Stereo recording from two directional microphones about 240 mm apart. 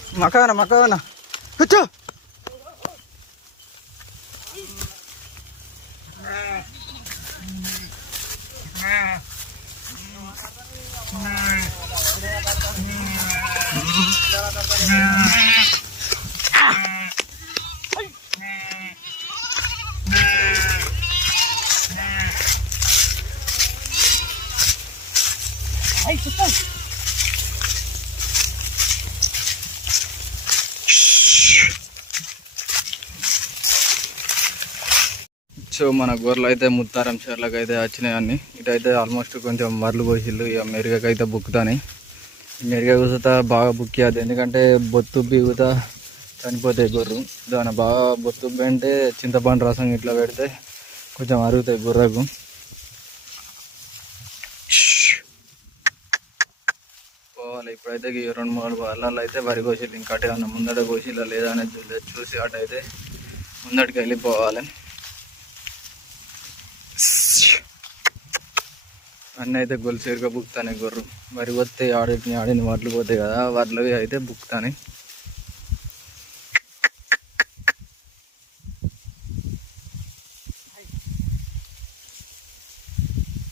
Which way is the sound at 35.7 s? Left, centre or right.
Centre.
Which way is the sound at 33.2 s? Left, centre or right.
Centre.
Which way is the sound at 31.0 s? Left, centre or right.
Centre.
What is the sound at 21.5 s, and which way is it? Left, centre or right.
Sheep, left.